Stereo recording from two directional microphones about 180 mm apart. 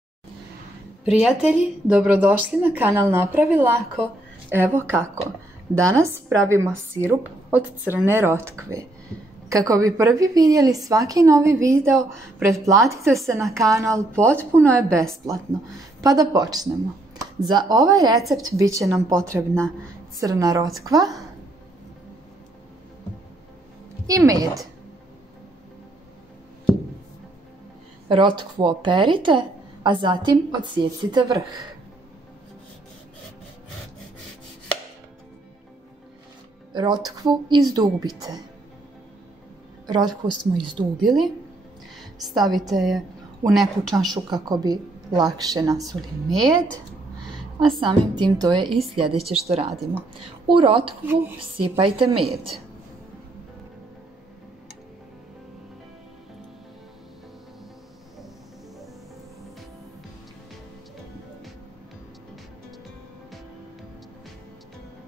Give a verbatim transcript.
Prijatelji, dobrodošli na kanal Napravi lako. Evo kako. Danas pravimo sirup od crne rotkve. Kako bi prvi vidjeli svaki novi video, pretplatite se na kanal, potpuno je besplatno. Pa da počnemo. Za ovaj recept bit će nam potrebna crna rotkva i med. Rotkvu operite, a zatim odsjecite vrh. Rotkvu izdubite. Rotkvu smo izdubili. Stavite je u neku čašu kako bi lakše nasuli med, a samim tim to je i sljedeće što radimo. U rotkvu sipajte med.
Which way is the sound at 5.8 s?
15° right (ahead or behind).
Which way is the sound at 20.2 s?
20° right (ahead or behind).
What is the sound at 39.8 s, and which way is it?
A woman's voice, 25° right (ahead or behind).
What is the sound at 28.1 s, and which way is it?
A woman's voice, 25° right (ahead or behind).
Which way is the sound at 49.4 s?
35° right (ahead or behind).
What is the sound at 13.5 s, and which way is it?
A woman's voice, 15° right (ahead or behind).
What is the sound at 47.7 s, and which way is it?
A woman's voice, 25° right (ahead or behind).